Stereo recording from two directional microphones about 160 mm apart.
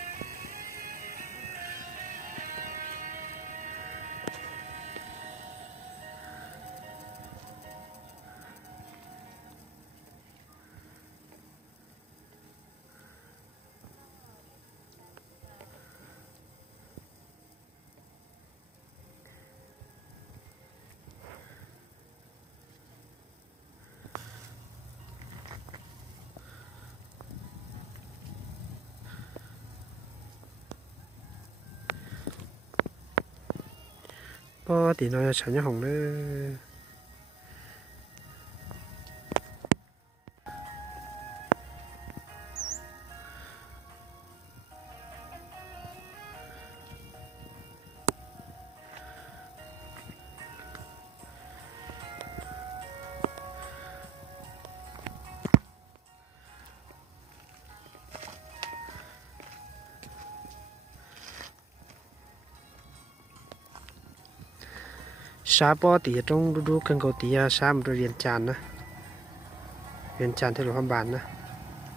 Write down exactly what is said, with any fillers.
thì nó chả nhớ hỏng nữa. Xá bó tỉ trong đu đu cần cầu tỉ xá một đôi liền tràn nữa, liền tràn theo lối hầm bàn nữa.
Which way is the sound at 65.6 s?
Centre (ahead or behind).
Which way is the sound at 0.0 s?
50° right (ahead or behind).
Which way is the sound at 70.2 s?
5° left (ahead or behind).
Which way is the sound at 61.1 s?
55° right (ahead or behind).